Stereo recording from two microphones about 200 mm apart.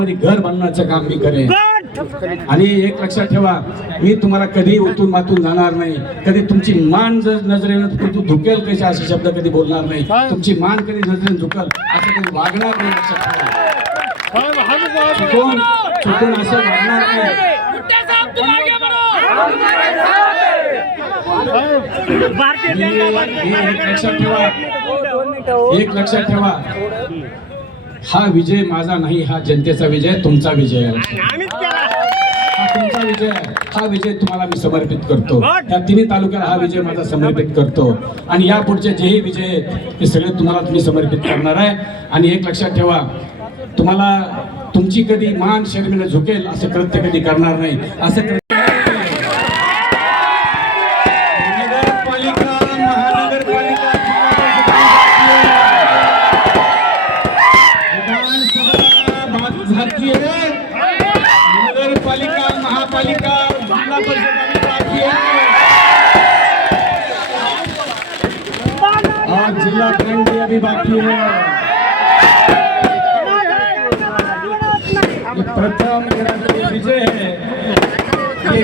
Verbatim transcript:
घर बांधण्याचं काम मी करेन. आणि एक लक्षात ठेवा, मी तुम्हाला कधी उतून मातून जाणार नाही. कधी तुमची मान जर नजरेनं तू झुकेल कशा असे शब्द कधी बोलणार नाही. तुमची मान कधी नजरेनं झुकल असं कधी वागणार नाही. लक्षात ठेवा, चुकून चुकून असं वागणार नाही. एक लक्षात ठेवा, एक लक्षात ठेवा, हा विजय माझा नाही, हा जनतेचा विजय, तुमचा विजय आहे. हा तुमचा विजय आहे. हा विजय तुम्हाला मी समर्पित करतो. या तिन्ही तालुक्याला हा विजय माझा समर्पित करतो. आणि या पुढचे जेही विजय आहेत ते सगळे तुम्हाला मी समर्पित करणार आहे. आणि एक लक्षात ठेवा, तुम्हाला तुमची कधी मान शर्मीने झुकेल असं कृत्य कधी करणार नाही. असं नगरपालिका महापालिका जिल्हा परिषद आज जिला खंड अभी बाकी है. प्रथम विजय है.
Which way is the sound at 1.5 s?
45° right (ahead or behind).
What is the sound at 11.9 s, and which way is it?
Speech, 55° right (ahead or behind).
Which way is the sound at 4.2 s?
15° left (ahead or behind).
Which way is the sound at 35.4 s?
45° right (ahead or behind).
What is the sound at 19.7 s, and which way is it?
Crowd, 55° right (ahead or behind).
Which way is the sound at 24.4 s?
40° right (ahead or behind).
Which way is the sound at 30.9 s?
40° right (ahead or behind).